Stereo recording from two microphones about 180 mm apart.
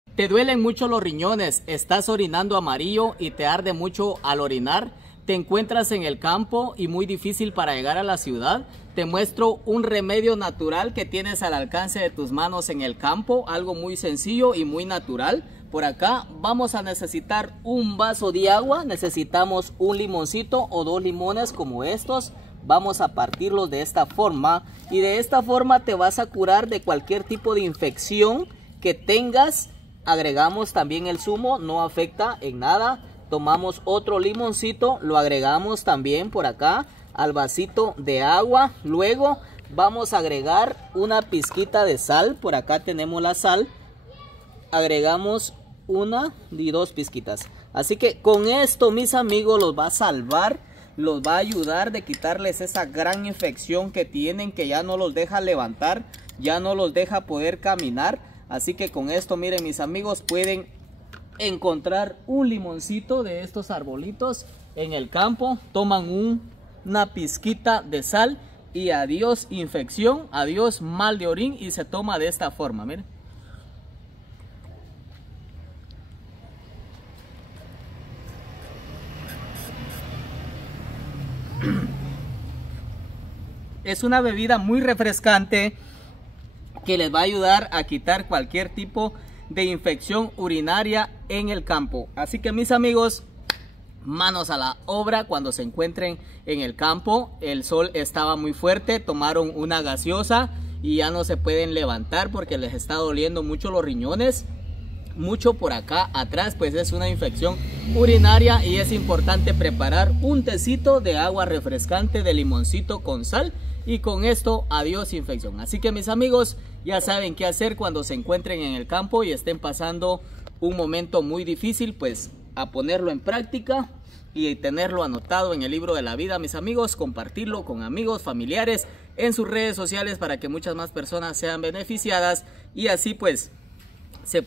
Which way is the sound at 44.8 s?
30° right (ahead or behind).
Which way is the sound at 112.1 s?
5° right (ahead or behind).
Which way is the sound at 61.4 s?
5° right (ahead or behind).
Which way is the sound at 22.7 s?
20° right (ahead or behind).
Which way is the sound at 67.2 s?
15° right (ahead or behind).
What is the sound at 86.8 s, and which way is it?
Speech, centre (ahead or behind).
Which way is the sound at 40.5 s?
20° right (ahead or behind).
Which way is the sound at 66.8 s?
15° right (ahead or behind).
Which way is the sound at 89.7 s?
5° right (ahead or behind).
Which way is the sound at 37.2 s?
10° right (ahead or behind).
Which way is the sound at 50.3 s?
15° right (ahead or behind).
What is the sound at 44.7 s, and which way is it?
Speech, 30° right (ahead or behind).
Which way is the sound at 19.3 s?
20° right (ahead or behind).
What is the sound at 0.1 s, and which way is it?
Speech, 5° right (ahead or behind).